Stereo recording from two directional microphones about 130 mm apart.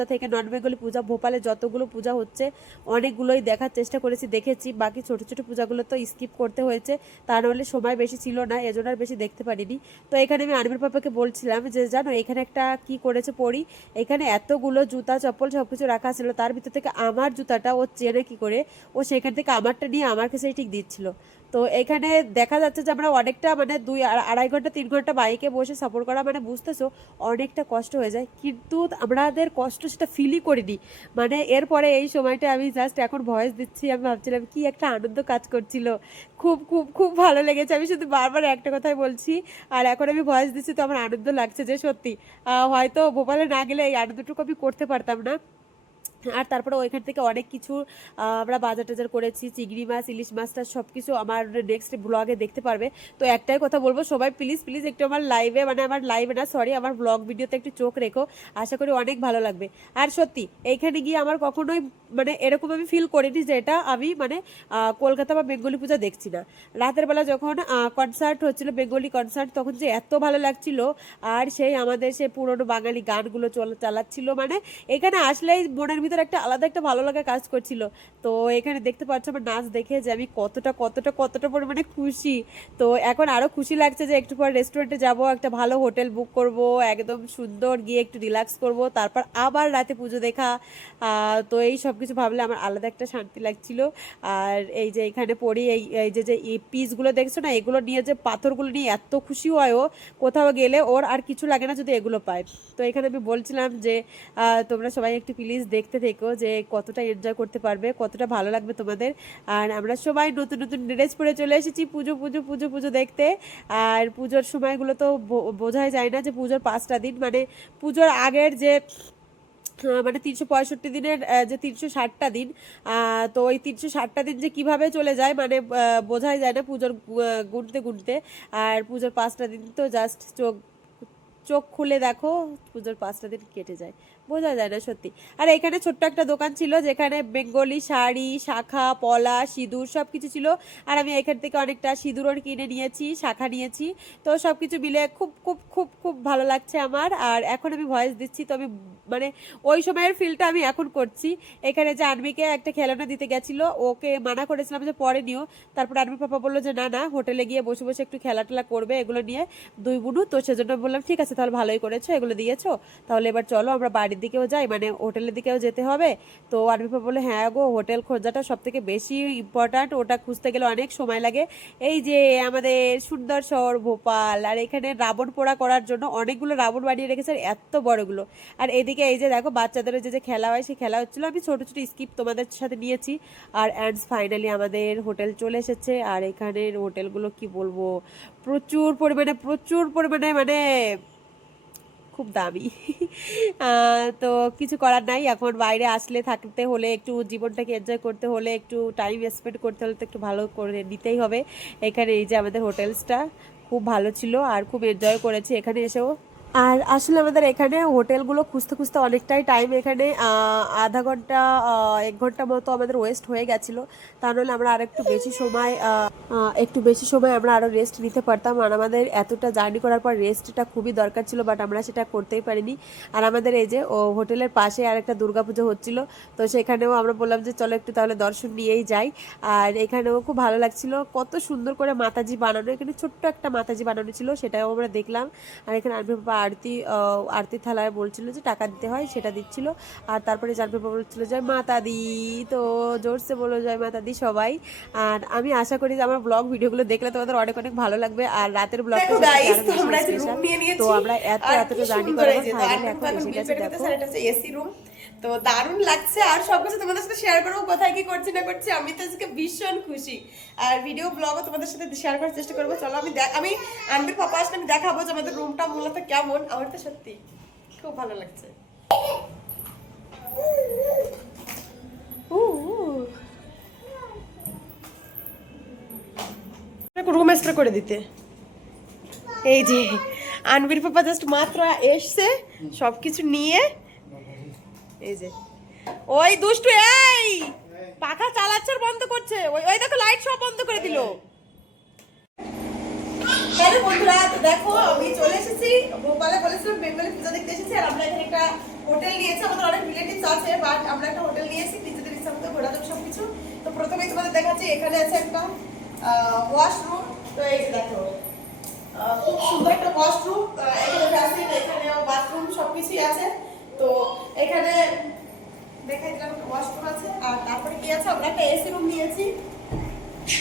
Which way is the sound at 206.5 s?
25° right (ahead or behind).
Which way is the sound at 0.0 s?
20° right (ahead or behind).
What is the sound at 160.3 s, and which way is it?
Speech, 15° right (ahead or behind).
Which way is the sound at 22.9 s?
20° right (ahead or behind).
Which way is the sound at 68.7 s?
15° right (ahead or behind).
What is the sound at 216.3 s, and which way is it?
A woman's voice, 30° right (ahead or behind).